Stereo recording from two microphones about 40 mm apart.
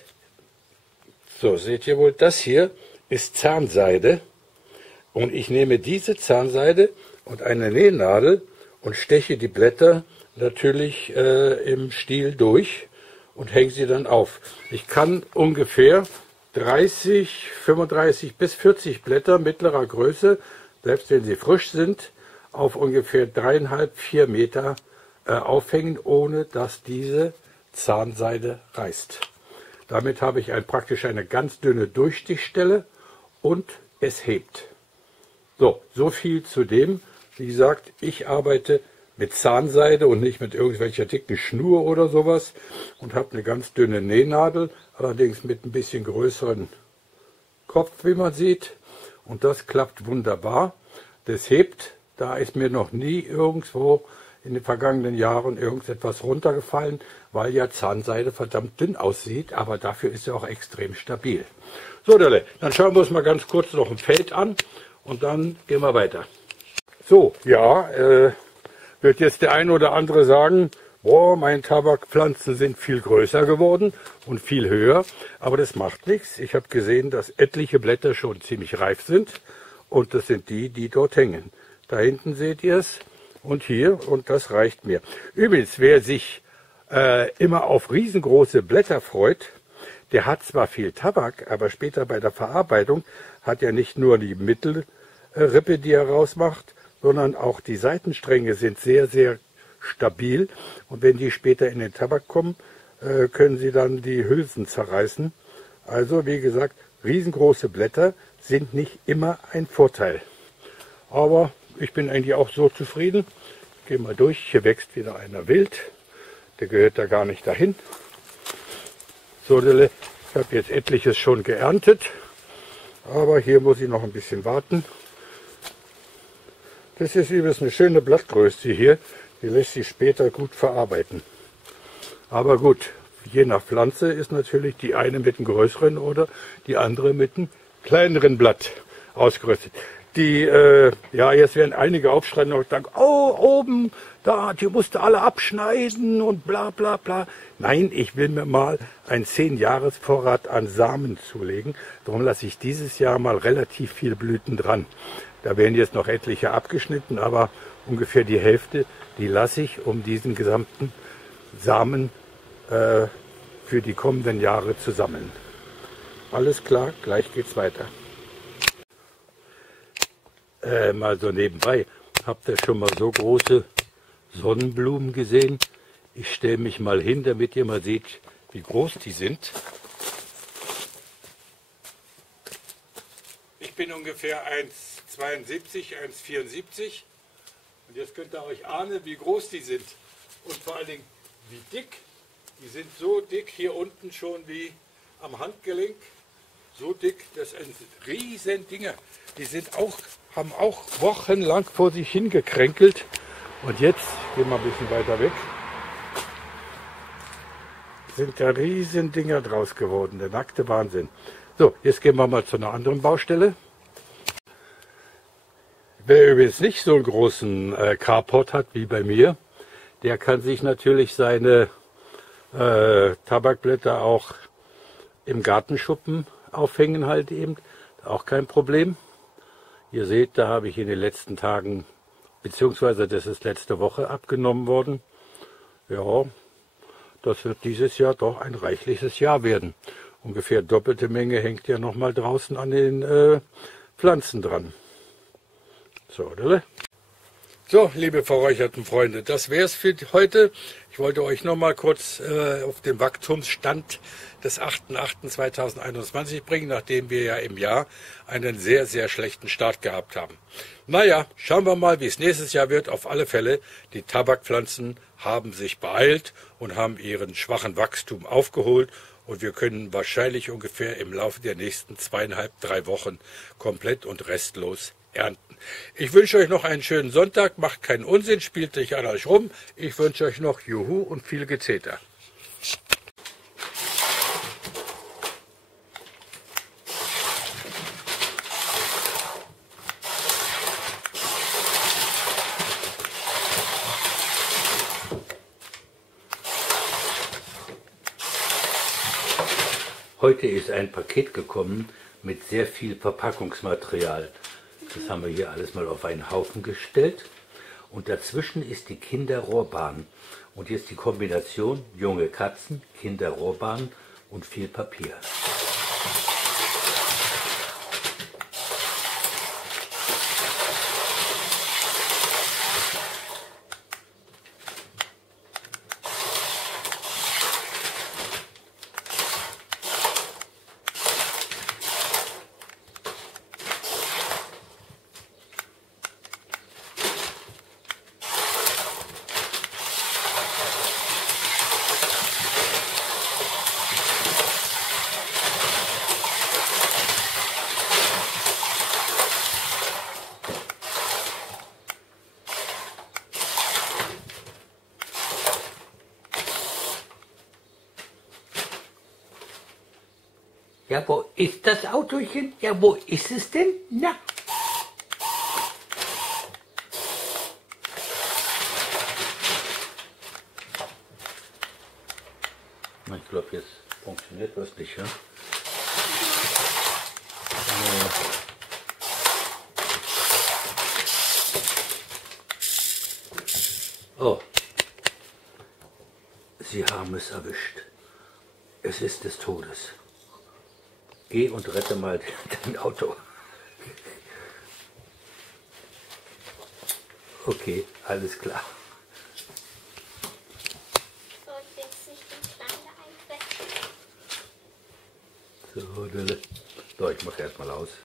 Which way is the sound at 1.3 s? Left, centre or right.
Left.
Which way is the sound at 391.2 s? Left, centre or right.
Centre.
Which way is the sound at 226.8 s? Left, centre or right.
Left.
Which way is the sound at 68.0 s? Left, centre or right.
Left.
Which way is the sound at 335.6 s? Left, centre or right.
Right.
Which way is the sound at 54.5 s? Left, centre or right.
Left.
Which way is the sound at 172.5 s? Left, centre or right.
Left.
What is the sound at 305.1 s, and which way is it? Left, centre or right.
Speech, centre.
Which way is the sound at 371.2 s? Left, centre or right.
Right.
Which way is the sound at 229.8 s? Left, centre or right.
Left.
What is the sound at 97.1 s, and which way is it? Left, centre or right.
Speech, left.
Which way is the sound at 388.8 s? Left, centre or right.
Left.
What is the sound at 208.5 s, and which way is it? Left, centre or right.
Speech, left.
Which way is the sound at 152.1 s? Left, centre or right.
Left.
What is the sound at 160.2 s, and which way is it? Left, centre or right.
Speech, left.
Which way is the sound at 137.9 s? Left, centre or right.
Left.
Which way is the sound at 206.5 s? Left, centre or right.
Left.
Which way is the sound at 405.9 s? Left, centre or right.
Centre.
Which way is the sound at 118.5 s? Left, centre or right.
Centre.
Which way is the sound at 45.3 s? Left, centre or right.
Left.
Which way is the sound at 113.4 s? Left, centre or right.
Left.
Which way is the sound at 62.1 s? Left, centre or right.
Centre.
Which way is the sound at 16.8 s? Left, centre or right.
Left.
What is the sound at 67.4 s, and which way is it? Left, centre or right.
Speech, left.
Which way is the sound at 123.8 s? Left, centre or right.
Left.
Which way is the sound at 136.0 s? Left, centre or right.
Left.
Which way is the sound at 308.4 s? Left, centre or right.
Centre.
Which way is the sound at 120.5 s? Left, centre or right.
Left.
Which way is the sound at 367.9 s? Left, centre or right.
Centre.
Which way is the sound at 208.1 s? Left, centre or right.
Left.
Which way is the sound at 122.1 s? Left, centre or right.
Left.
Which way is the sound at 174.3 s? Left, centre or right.
Left.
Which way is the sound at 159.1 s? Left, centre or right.
Left.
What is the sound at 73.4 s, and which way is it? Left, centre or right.
Speech, left.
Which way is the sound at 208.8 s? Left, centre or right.
Left.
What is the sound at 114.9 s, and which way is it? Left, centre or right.
Speech, left.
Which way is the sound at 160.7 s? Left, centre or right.
Left.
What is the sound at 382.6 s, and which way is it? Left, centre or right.
Crushing, centre.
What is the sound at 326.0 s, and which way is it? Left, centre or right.
Sewing machine, centre.